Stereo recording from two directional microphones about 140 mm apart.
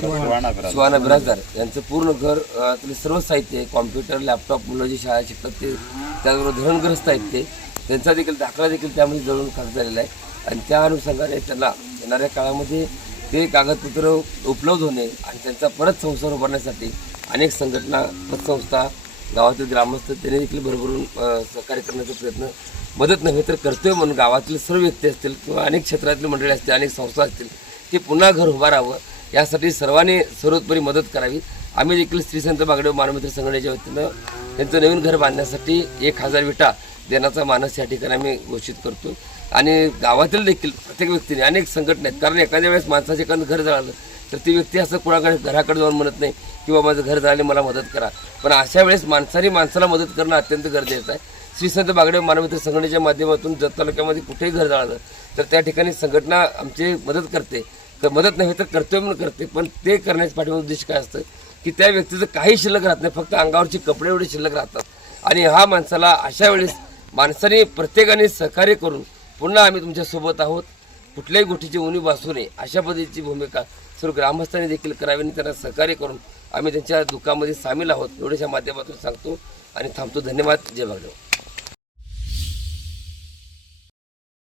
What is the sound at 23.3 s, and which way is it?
Speech, 30° right (ahead or behind).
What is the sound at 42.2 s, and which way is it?
A man's voice, 30° right (ahead or behind).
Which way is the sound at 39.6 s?
30° right (ahead or behind).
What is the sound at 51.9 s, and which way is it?
A man's voice, 30° right (ahead or behind).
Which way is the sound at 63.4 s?
30° right (ahead or behind).